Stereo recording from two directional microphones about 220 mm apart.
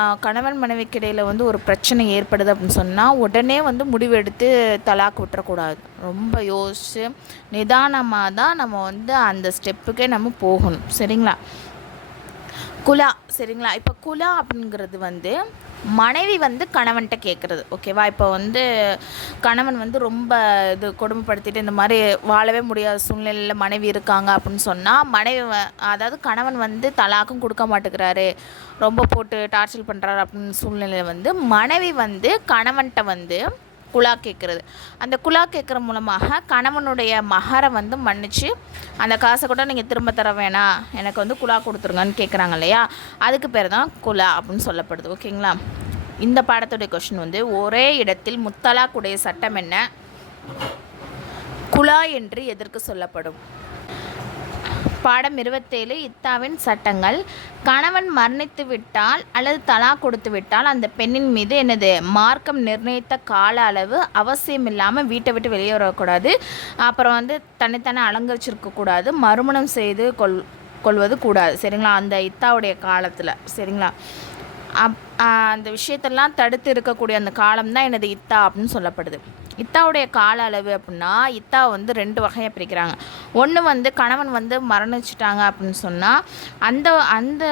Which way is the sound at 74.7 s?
50° left (ahead or behind).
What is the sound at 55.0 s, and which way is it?
A woman's voice, 50° left (ahead or behind).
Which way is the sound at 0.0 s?
50° left (ahead or behind).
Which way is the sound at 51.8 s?
50° left (ahead or behind).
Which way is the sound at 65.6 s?
50° left (ahead or behind).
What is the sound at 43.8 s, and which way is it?
A woman's voice, 50° left (ahead or behind).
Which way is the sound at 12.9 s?
50° left (ahead or behind).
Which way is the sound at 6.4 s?
50° left (ahead or behind).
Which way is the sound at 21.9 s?
50° left (ahead or behind).